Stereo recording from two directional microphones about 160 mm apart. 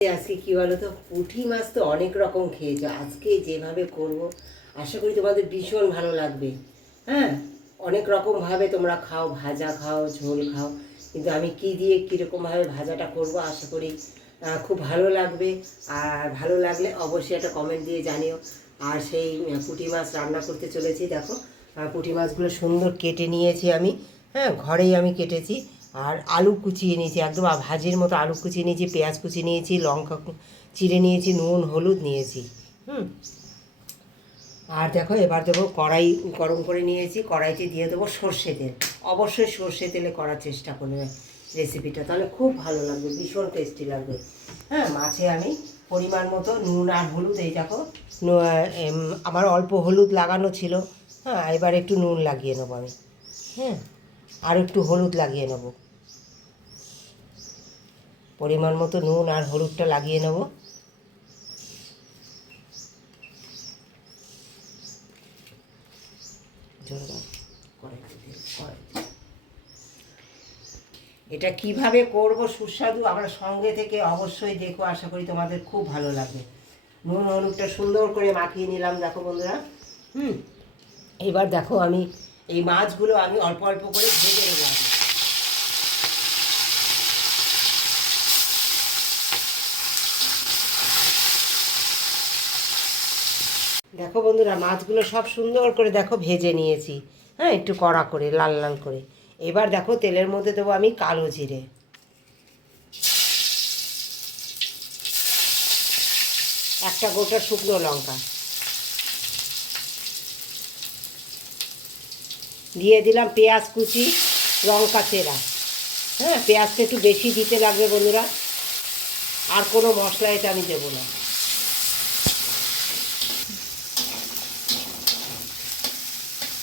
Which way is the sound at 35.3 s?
50° left (ahead or behind).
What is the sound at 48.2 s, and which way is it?
Speech, 45° left (ahead or behind).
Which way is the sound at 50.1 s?
45° left (ahead or behind).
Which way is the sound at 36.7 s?
90° left.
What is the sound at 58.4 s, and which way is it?
A woman's voice, 50° left (ahead or behind).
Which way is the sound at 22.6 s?
50° left (ahead or behind).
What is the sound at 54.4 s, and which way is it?
Speech, 55° left (ahead or behind).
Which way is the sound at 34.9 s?
65° left (ahead or behind).